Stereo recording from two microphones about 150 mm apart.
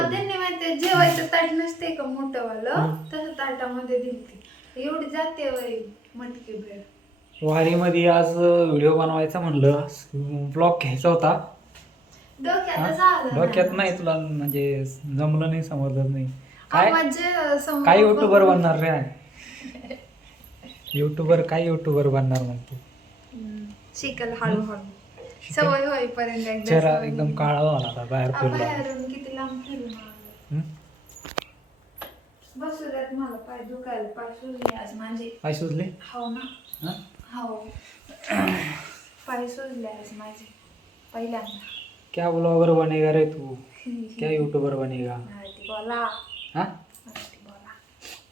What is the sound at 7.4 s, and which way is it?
A man's voice, 10° right (ahead or behind).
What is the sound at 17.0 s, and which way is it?
A woman's voice, 25° left (ahead or behind).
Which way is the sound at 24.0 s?
20° left (ahead or behind).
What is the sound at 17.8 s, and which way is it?
Speech, 5° right (ahead or behind).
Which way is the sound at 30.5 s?
10° right (ahead or behind).